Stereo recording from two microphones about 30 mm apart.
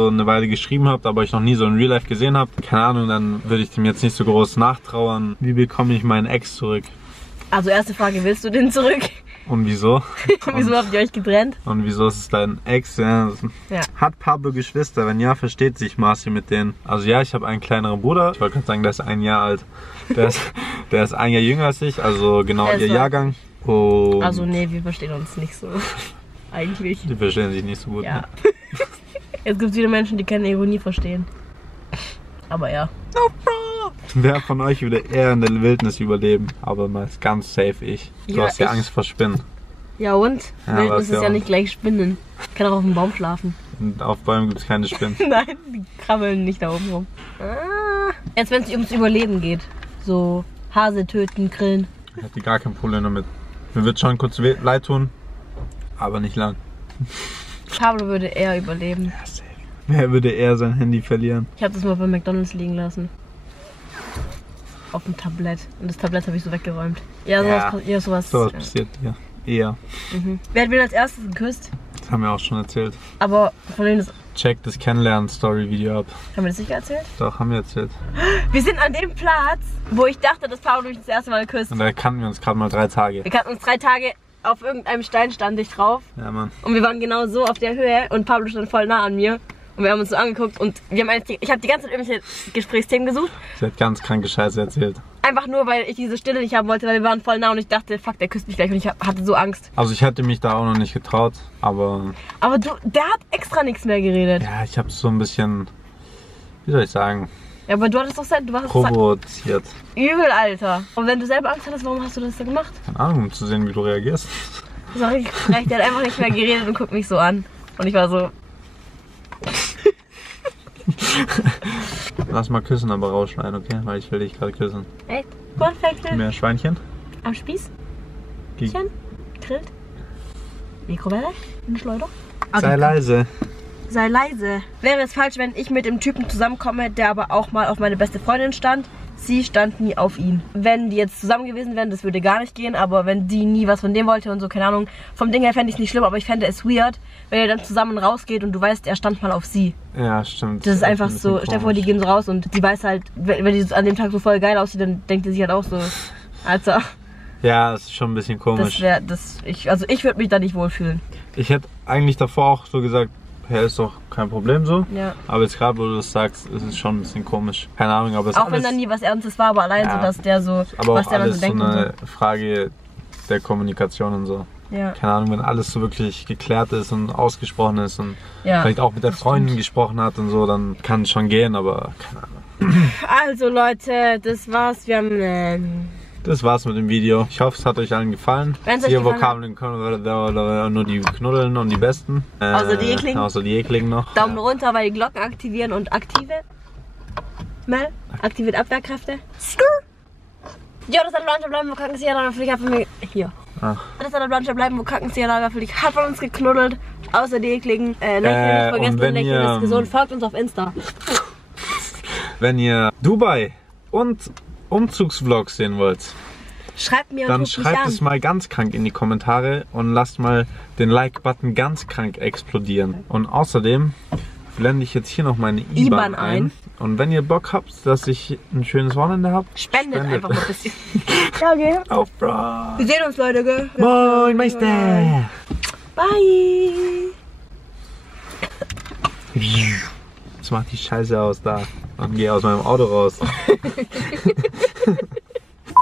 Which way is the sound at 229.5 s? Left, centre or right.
Centre.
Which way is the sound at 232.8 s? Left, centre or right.
Centre.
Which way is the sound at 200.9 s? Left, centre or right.
Centre.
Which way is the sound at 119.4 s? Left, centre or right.
Centre.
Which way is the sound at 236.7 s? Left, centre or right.
Centre.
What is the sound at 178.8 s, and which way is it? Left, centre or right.
Speech, centre.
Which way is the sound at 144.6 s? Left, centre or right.
Centre.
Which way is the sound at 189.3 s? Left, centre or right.
Centre.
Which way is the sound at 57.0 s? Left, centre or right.
Centre.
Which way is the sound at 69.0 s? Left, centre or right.
Centre.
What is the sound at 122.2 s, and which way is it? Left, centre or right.
A woman's voice, centre.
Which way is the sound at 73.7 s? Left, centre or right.
Centre.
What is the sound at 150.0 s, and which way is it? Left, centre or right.
Speech, centre.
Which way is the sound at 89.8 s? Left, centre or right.
Centre.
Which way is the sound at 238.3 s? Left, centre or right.
Centre.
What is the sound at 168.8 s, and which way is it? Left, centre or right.
Speech, centre.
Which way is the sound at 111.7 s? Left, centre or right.
Centre.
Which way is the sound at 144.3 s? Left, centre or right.
Centre.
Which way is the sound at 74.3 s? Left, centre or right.
Centre.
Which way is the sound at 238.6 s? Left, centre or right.
Right.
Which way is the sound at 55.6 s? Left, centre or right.
Centre.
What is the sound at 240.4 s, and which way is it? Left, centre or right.
Speech, centre.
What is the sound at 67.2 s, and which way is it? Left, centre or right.
Speech, centre.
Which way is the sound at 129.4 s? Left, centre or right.
Centre.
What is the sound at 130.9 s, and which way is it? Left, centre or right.
Speech, centre.